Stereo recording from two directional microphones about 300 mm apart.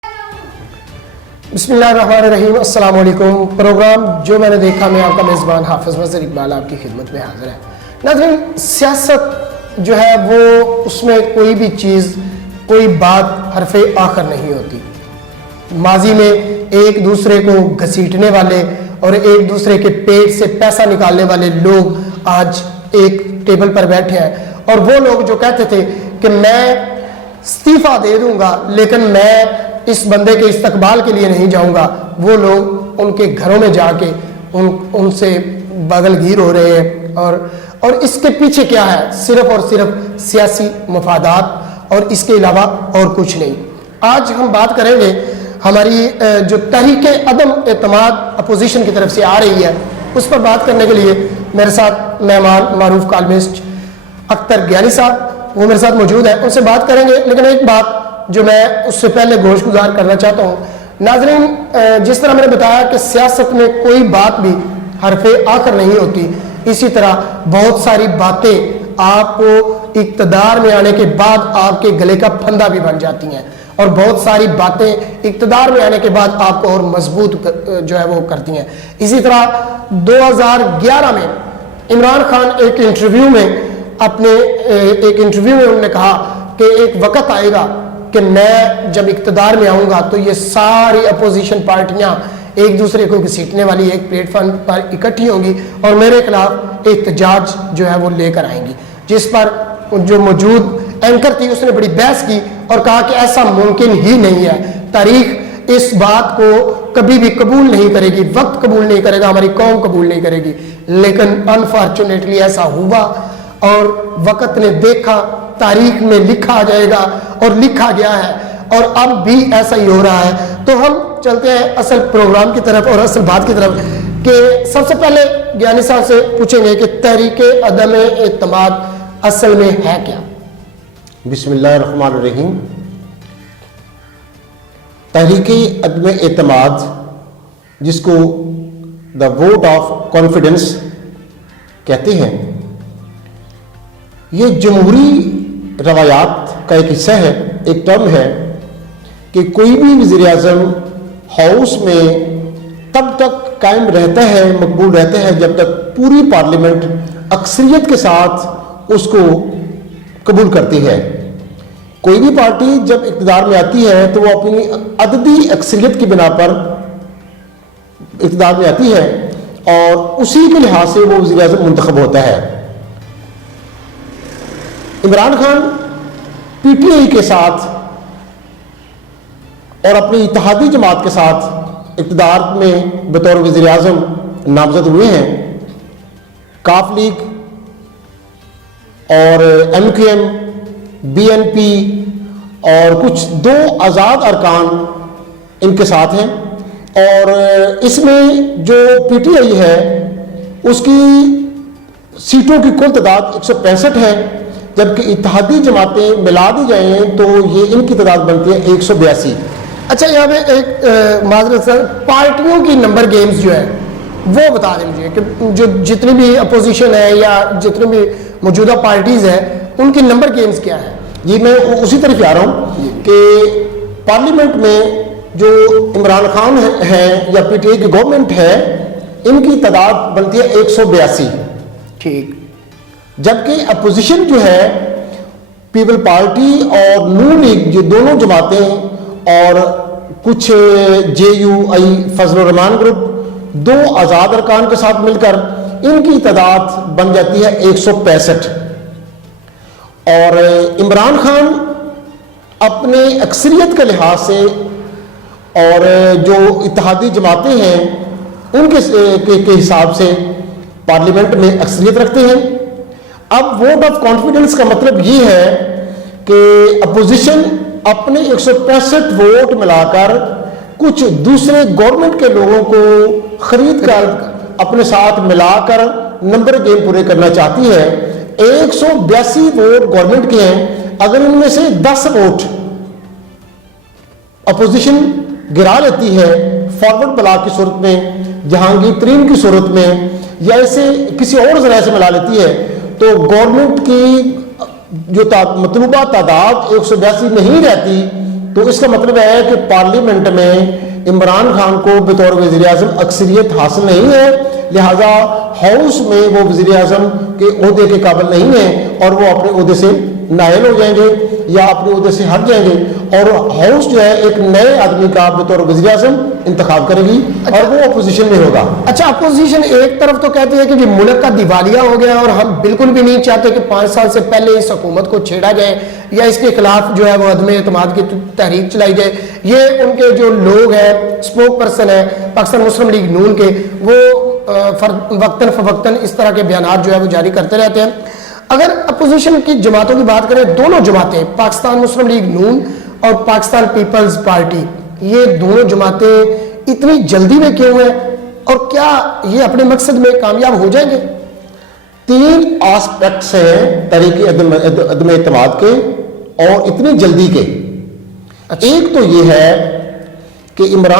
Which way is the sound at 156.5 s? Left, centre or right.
Centre.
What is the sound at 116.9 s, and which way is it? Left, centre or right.
A man's voice, centre.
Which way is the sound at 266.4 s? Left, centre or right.
Right.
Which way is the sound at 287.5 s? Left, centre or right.
Right.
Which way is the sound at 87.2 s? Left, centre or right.
Centre.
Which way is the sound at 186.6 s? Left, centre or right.
Centre.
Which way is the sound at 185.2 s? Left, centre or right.
Centre.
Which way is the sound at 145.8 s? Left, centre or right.
Right.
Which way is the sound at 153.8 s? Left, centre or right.
Right.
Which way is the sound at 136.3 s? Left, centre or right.
Right.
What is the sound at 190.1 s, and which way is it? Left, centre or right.
A man's voice, centre.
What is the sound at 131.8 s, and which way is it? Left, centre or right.
A man's voice, centre.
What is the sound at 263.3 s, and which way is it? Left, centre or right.
Speech, right.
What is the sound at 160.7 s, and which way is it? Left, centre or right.
A man's voice, centre.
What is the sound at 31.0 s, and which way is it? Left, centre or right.
A woman's voice, centre.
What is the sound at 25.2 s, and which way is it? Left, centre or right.
A woman's voice, centre.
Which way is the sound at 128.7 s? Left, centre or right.
Centre.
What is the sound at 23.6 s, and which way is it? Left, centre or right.
A man's voice, centre.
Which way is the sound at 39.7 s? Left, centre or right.
Centre.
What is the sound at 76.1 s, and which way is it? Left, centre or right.
A man's voice, centre.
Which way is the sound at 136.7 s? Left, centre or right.
Centre.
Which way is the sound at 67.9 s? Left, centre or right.
Centre.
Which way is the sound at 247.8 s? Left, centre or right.
Right.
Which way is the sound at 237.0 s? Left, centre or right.
Right.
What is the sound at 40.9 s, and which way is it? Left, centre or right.
A man's voice, centre.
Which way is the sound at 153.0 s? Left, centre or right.
Right.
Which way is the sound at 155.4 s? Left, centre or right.
Right.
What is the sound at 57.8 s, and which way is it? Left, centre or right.
A man's voice, centre.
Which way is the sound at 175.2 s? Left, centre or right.
Centre.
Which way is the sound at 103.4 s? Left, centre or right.
Centre.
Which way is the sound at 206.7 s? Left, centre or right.
Centre.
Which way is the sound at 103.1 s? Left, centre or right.
Centre.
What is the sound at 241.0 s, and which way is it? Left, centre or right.
A man's voice, centre.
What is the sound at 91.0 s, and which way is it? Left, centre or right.
A man's voice, centre.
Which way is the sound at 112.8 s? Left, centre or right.
Centre.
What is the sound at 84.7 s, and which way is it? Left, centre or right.
A man's voice, centre.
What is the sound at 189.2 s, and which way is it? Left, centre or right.
A man's voice, right.